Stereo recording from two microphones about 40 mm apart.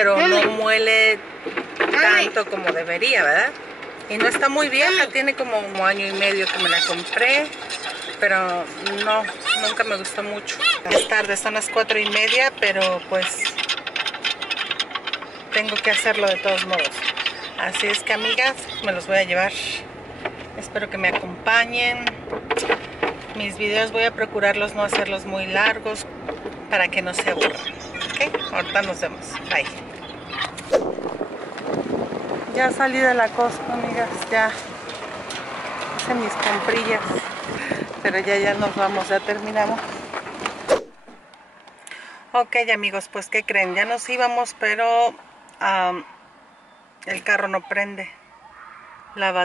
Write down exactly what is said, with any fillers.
Pero no muele tanto como debería, ¿verdad? Y no está muy vieja, tiene como un año y medio que me la compré, pero no, nunca me gustó mucho. Es tarde, son las cuatro y media, pero pues tengo que hacerlo de todos modos. Así es que, amigas, me los voy a llevar. Espero que me acompañen. Mis videos voy a procurarlos no hacerlos muy largos para que no se aburran. ¿Ok? Ahorita nos vemos. Bye. Ya salí de la Costco, amigas. Ya hice mis comprillas. Pero ya ya nos vamos, ya terminamos. Ok, amigos, pues ¿qué creen? Ya nos íbamos, pero um, el carro no prende. La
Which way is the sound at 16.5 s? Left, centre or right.
Centre.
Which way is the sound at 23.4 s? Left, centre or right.
Centre.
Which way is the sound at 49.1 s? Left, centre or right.
Centre.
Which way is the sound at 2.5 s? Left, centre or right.
Centre.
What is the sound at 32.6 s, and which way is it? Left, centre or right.
Speech, centre.